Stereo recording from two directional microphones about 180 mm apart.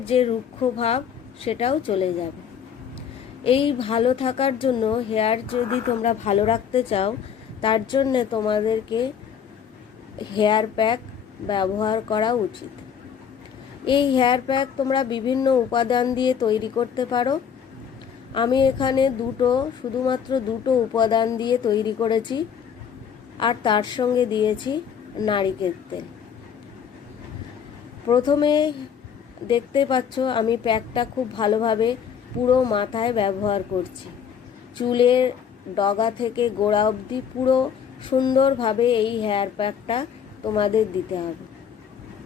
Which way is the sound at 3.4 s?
30° left (ahead or behind).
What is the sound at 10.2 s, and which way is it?
A woman's voice, 25° left (ahead or behind).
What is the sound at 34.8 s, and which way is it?
Speech, 25° left (ahead or behind).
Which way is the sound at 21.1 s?
25° left (ahead or behind).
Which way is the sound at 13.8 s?
25° left (ahead or behind).